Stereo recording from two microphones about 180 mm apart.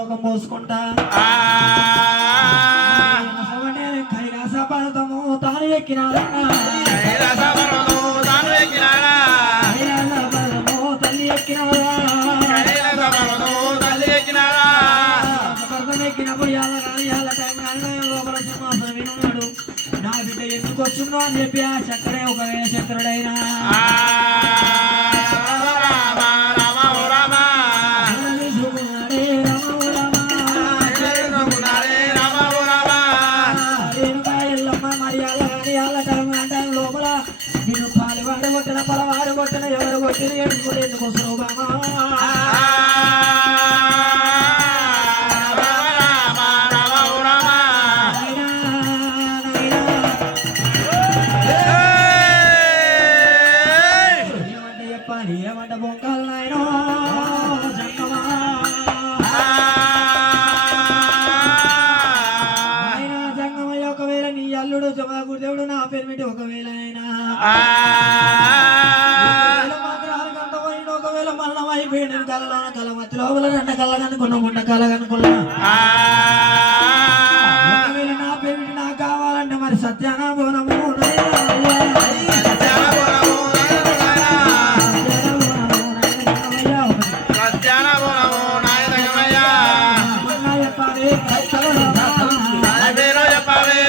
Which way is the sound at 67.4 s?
15° left (ahead or behind).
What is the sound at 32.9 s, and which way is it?
Music, 20° left (ahead or behind).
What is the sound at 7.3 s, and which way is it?
Music, 15° left (ahead or behind).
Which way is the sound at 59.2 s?
15° left (ahead or behind).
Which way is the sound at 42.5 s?
15° left (ahead or behind).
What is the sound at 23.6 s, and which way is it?
Music, 15° left (ahead or behind).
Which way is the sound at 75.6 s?
15° left (ahead or behind).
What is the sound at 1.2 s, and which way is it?
Music, 15° left (ahead or behind).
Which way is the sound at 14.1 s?
15° left (ahead or behind).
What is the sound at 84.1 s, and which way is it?
Music, 15° left (ahead or behind).